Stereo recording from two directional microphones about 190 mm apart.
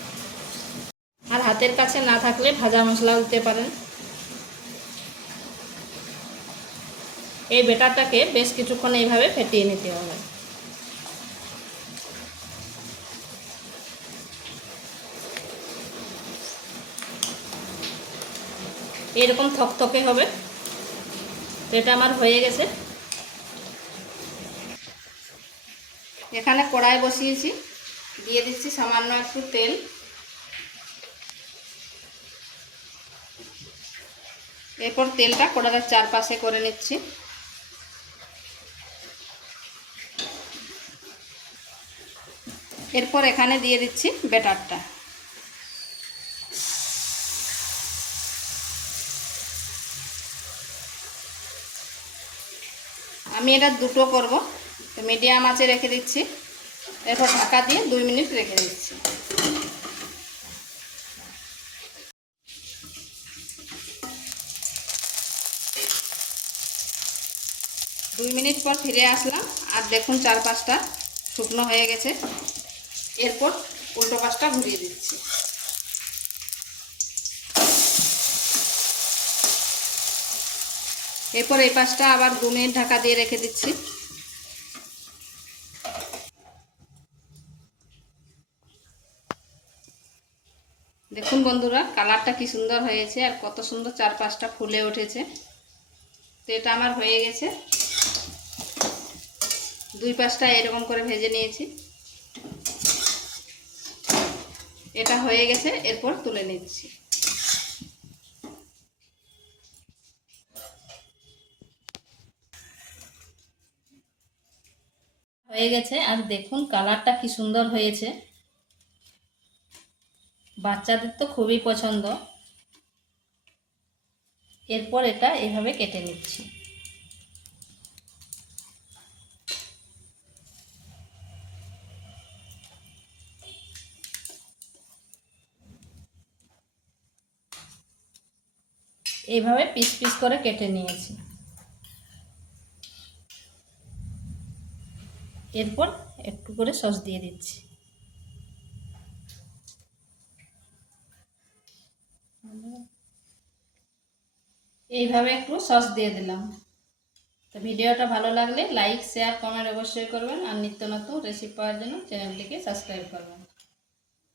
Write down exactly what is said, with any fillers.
আর হাতের কাছে না থাকলে ভাজা মশলা দিতে পারেন। এই ব্যাটারটাকে বেশ কিছুক্ষণ এইভাবে ফেটিয়ে নিতে হবে। এরকম থকথকে হবে। এটা আমার হয়ে গেছে। এখানে কড়াই বসিয়েছি, দিয়ে দিচ্ছি সামান্য একটু তেল। এরপর তেলটা কড়াইয়ের চারপাশে করে নিচ্ছি। এরপর এখানে দিয়ে দিচ্ছি ব্যাটারটা। আমি এটা দুটো করব, তো মিডিয়াম আঁচে রেখে দিচ্ছি। এরপর ঢাকা দিয়ে দুই মিনিট রেখে দিচ্ছি। দুই মিনিট পর ফিরে আসলাম, আর দেখুন চারপাশটা শুকনো হয়ে গেছে। এরপর উল্টো পাশটা ঘুরিয়ে দিচ্ছি। এরপর এই পাশটা আবার দু মিনিট ঢাকা দিয়ে রেখে দিচ্ছি। দেখুন বন্ধুরা, কালারটা কি সুন্দর হয়েছে আর কত সুন্দর চারপাশটা ফুলে উঠেছে। তো এটা আমার হয়ে গেছে। দুই পাশটা এরকম করে ভেজে নিয়েছি। এটা হয়ে গেছে, এরপর তুলে নিচ্ছি। হয়ে গেছে, আর দেখুন কালারটা কি সুন্দর হয়েছে। বাচ্চাদের তো খুবই পছন্দ। এরপর এটা এভাবে কেটে নিচ্ছি। এইভাবে পিস পিস করে কেটে নিয়েছি। এরপর একটু করে সস দিয়ে দিচ্ছি। এইভাবে একটু সস দিয়ে দিলাম। তো ভিডিওটা ভালো লাগলে লাইক, শেয়ার, কমেন্ট অবশ্যই করবেন। আর নিত্য নতুন রেসিপি পাওয়ার জন্য চ্যানেলটিকে সাবস্ক্রাইব করবেন।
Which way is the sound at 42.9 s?
50° left (ahead or behind).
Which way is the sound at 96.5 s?
50° left (ahead or behind).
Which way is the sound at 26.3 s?
45° left (ahead or behind).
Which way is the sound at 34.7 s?
40° left (ahead or behind).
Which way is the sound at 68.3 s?
45° left (ahead or behind).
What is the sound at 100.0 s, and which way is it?
A woman's voice, 50° left (ahead or behind).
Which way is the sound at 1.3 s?
30° right (ahead or behind).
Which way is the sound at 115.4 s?
30° right (ahead or behind).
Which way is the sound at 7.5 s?
30° right (ahead or behind).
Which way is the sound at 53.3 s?
50° left (ahead or behind).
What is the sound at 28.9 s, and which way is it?
Speech, 55° left (ahead or behind).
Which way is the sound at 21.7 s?
35° right (ahead or behind).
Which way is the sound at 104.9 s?
50° left (ahead or behind).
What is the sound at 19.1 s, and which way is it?
A woman's voice, 30° right (ahead or behind).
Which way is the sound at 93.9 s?
50° left (ahead or behind).